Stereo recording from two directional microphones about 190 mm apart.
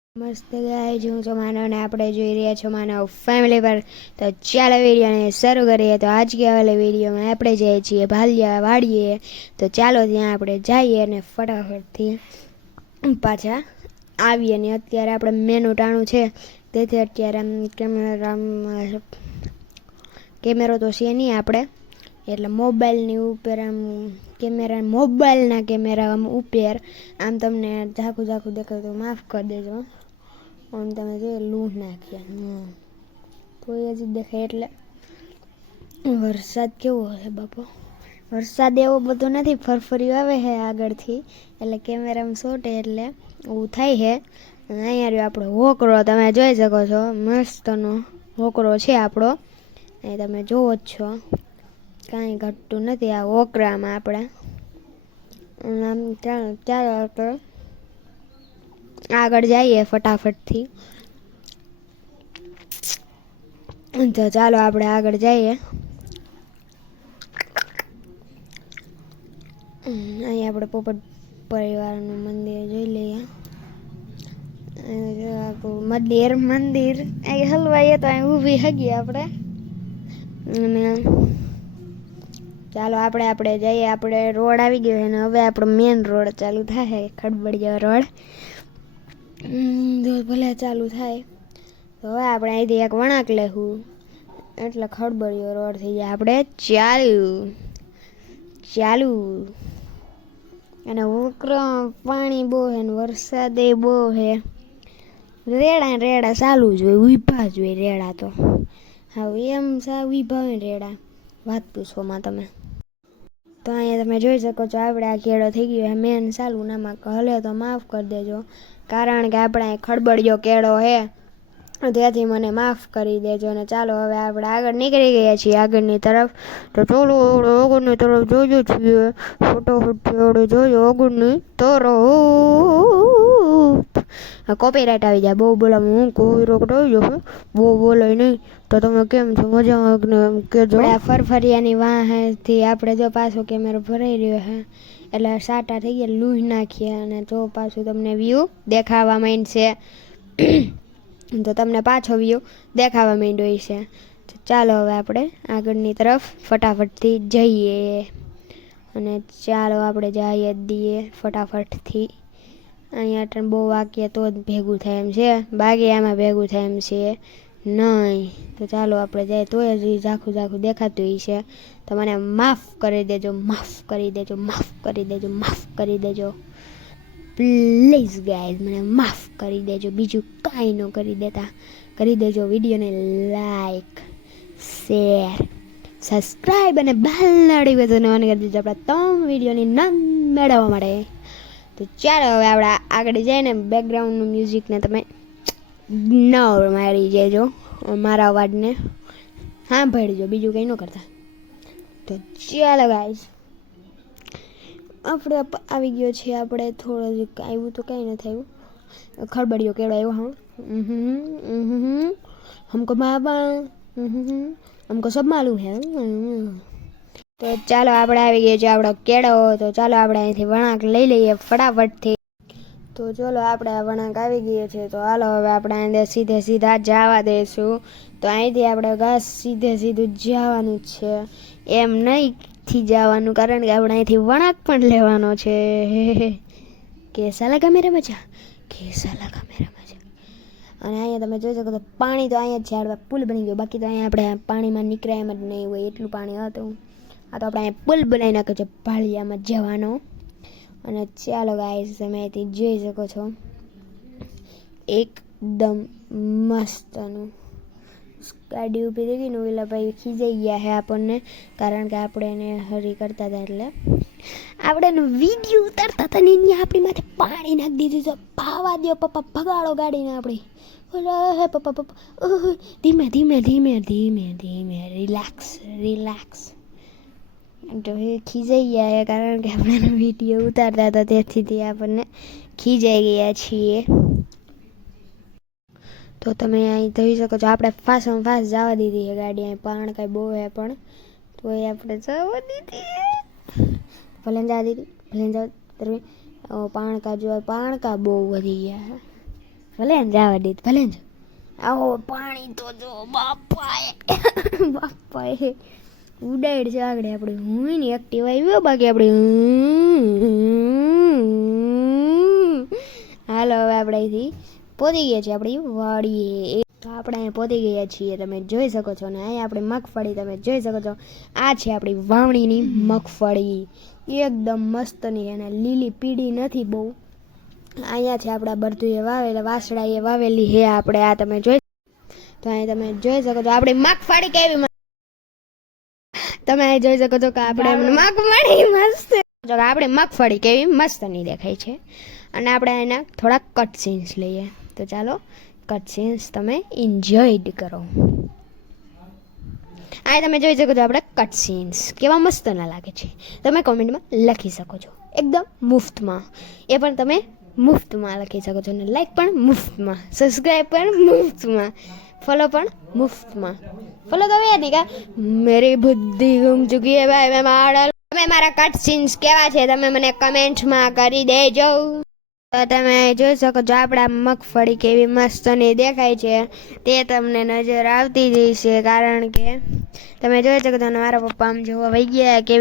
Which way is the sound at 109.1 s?
30° left (ahead or behind).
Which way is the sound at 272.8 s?
35° left (ahead or behind).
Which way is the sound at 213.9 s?
15° left (ahead or behind).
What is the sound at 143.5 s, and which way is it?
Speech, 40° left (ahead or behind).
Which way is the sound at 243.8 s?
55° left (ahead or behind).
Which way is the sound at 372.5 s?
45° left (ahead or behind).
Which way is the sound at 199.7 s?
35° left (ahead or behind).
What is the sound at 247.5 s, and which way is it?
Speech, 30° left (ahead or behind).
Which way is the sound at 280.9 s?
65° left (ahead or behind).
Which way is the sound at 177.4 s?
40° left (ahead or behind).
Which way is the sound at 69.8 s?
25° left (ahead or behind).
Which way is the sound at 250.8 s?
25° left (ahead or behind).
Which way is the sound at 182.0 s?
35° left (ahead or behind).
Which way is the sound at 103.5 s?
65° left (ahead or behind).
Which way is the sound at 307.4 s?
Centre (ahead or behind).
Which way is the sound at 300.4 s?
35° left (ahead or behind).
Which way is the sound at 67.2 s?
40° left (ahead or behind).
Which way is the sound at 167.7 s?
40° left (ahead or behind).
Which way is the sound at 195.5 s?
30° left (ahead or behind).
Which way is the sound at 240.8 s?
30° left (ahead or behind).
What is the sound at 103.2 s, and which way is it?
Speech, 45° left (ahead or behind).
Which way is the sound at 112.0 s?
35° left (ahead or behind).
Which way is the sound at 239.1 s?
40° left (ahead or behind).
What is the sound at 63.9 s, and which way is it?
Speech, 35° left (ahead or behind).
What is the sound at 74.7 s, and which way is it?
A woman's voice, 30° left (ahead or behind).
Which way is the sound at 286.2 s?
45° left (ahead or behind).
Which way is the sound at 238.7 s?
35° left (ahead or behind).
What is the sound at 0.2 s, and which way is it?
A woman's voice, 35° left (ahead or behind).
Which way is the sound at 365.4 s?
40° left (ahead or behind).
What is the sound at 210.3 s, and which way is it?
Speech, centre (ahead or behind).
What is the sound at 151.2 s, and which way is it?
Speech, 35° left (ahead or behind).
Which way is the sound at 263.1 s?
35° left (ahead or behind).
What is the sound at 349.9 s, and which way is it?
A woman's voice, 50° left (ahead or behind).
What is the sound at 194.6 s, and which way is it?
Speech, 45° left (ahead or behind).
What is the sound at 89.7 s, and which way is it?
Speech, 30° left (ahead or behind).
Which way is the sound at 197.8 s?
35° left (ahead or behind).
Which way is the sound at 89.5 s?
40° left (ahead or behind).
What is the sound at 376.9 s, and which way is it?
Speech, 50° left (ahead or behind).